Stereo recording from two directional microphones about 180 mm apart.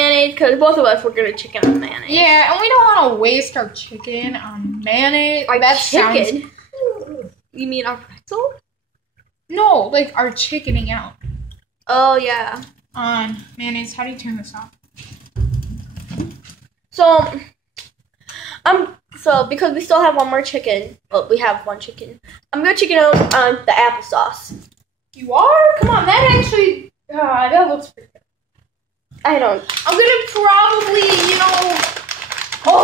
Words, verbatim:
mayonnaise because both of us were gonna chicken on mayonnaise. Yeah, and we don't want to waste our chicken on mayonnaise. Our that chicken? Sounds... You mean our pretzel? No, like our chickening out. Oh yeah. On mayonnaise. How do you turn this off? So, um, so because we still have one more chicken. Well, we have one chicken. I'm gonna chicken out on the applesauce. You are? Come on, that actually, uh, that looks pretty good. I don't. I'm gonna probably, you know.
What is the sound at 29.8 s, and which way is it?
Speech, 20° right (ahead or behind).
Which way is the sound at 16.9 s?
Centre (ahead or behind).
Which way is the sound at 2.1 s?
30° left (ahead or behind).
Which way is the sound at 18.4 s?
Centre (ahead or behind).